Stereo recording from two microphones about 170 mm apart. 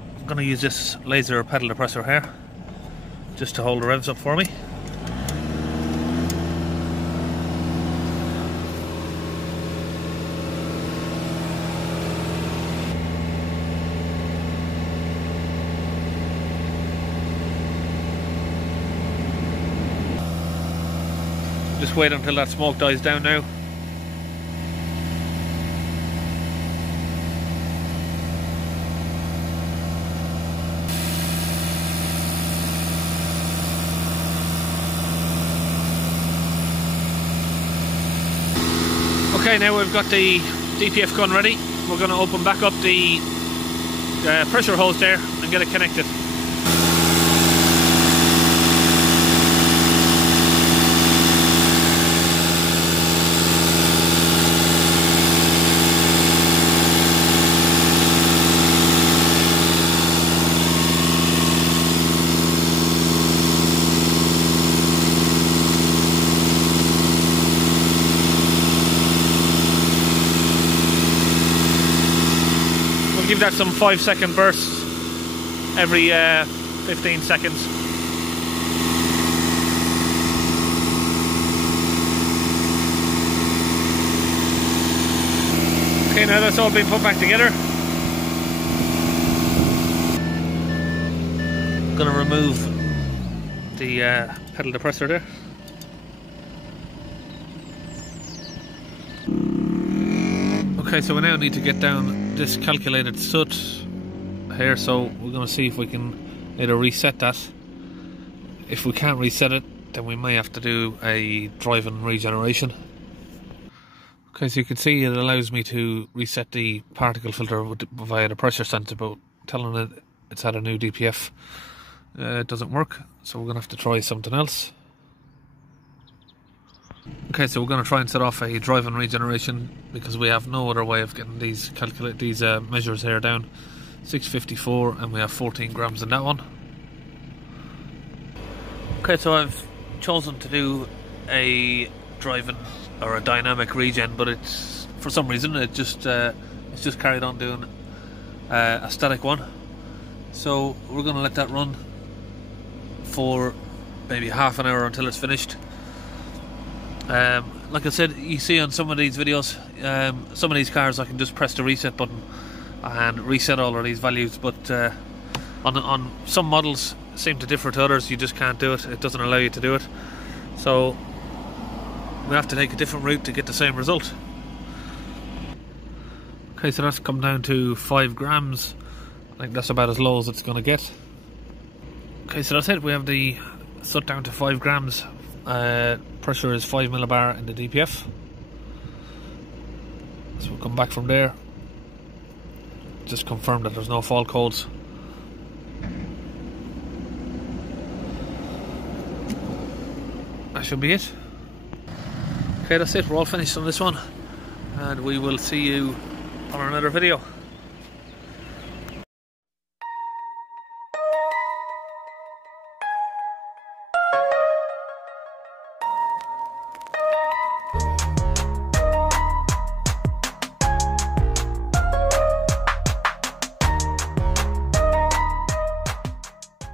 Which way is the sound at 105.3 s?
50° right (ahead or behind).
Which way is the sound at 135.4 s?
25° right (ahead or behind).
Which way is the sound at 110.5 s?
25° right (ahead or behind).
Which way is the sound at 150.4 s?
15° left (ahead or behind).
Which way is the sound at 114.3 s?
35° right (ahead or behind).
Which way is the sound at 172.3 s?
5° right (ahead or behind).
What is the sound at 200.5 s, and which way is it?
Speech, 25° right (ahead or behind).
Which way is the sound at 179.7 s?
40° right (ahead or behind).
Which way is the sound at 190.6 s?
45° right (ahead or behind).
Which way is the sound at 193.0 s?
50° right (ahead or behind).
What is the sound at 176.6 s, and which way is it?
Speech, 10° right (ahead or behind).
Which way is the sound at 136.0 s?
25° right (ahead or behind).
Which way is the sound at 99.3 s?
35° left (ahead or behind).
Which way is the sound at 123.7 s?
50° right (ahead or behind).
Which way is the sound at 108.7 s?
45° right (ahead or behind).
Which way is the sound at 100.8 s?
15° right (ahead or behind).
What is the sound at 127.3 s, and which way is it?
Speech, 15° right (ahead or behind).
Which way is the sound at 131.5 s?
40° right (ahead or behind).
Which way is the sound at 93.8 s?
5° right (ahead or behind).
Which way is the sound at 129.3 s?
35° right (ahead or behind).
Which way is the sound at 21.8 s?
5° right (ahead or behind).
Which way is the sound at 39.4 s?
Centre (ahead or behind).